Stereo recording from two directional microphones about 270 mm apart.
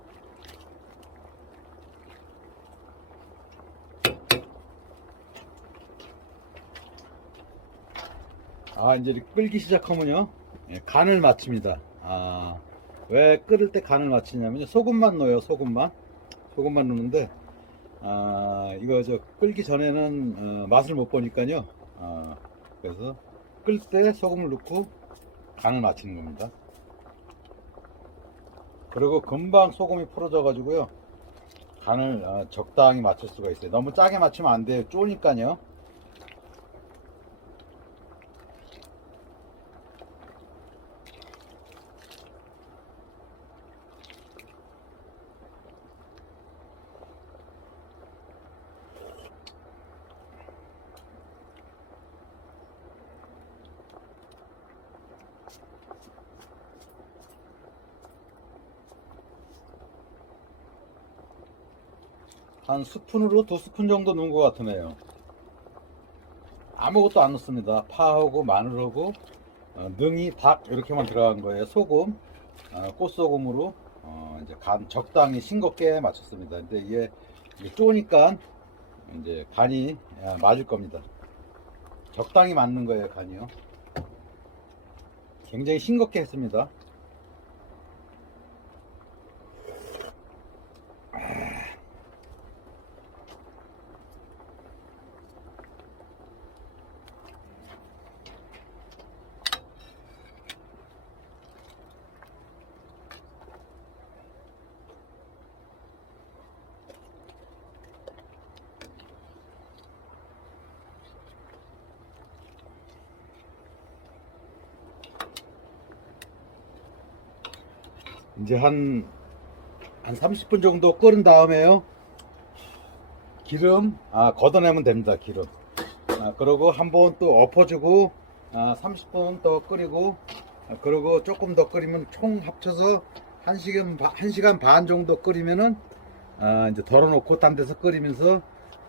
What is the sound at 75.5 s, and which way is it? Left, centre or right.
Speech, right.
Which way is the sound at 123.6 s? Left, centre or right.
Right.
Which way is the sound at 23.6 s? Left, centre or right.
Right.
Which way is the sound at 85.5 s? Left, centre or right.
Right.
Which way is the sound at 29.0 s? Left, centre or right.
Right.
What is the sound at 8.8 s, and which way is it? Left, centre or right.
Speech, right.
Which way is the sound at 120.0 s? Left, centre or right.
Right.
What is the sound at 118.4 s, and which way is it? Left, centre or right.
Speech, right.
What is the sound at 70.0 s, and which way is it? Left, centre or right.
Speech, right.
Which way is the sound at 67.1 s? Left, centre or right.
Right.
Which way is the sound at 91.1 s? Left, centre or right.
Right.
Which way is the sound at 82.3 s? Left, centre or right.
Right.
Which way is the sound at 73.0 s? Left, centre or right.
Right.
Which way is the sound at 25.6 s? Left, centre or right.
Right.